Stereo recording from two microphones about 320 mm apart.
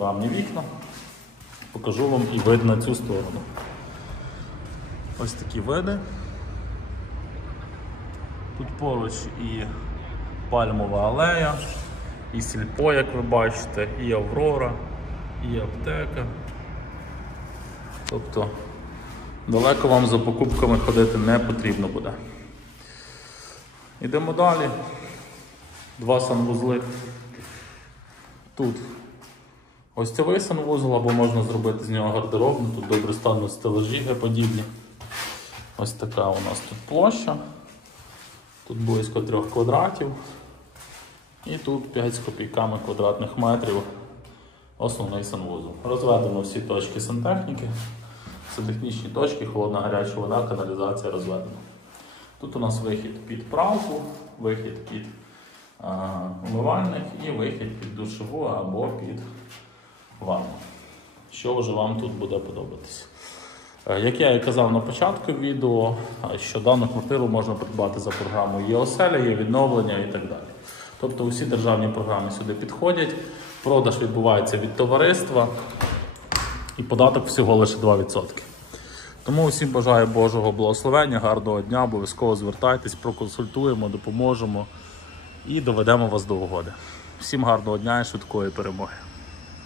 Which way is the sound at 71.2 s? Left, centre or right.
Centre.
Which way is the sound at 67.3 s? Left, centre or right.
Centre.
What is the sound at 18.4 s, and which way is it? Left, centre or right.
A man's voice, centre.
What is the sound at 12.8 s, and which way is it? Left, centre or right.
Speech, centre.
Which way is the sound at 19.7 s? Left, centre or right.
Centre.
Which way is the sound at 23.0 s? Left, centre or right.
Centre.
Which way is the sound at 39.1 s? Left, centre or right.
Centre.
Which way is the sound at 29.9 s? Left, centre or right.
Centre.